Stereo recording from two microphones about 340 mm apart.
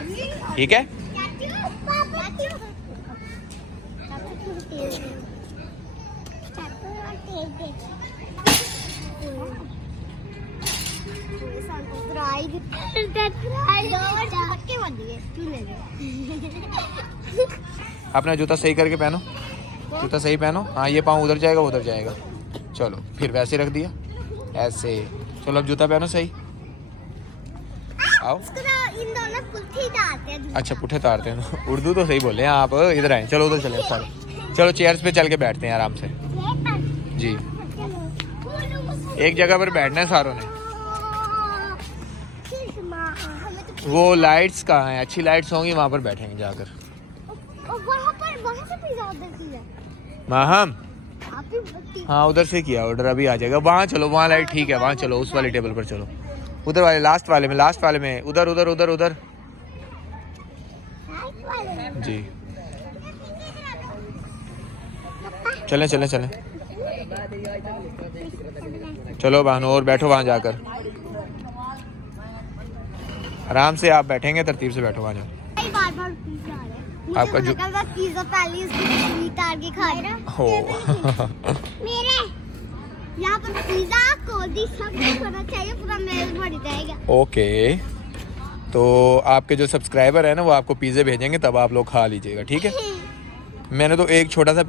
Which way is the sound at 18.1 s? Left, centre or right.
Centre.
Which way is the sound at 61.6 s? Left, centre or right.
Right.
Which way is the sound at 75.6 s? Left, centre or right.
Centre.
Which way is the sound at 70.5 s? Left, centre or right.
Right.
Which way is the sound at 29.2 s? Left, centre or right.
Centre.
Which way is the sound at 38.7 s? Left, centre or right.
Centre.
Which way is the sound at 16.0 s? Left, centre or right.
Right.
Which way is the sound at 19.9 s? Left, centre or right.
Centre.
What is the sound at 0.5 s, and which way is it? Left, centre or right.
Speech, centre.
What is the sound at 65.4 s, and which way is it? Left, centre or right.
Speech, centre.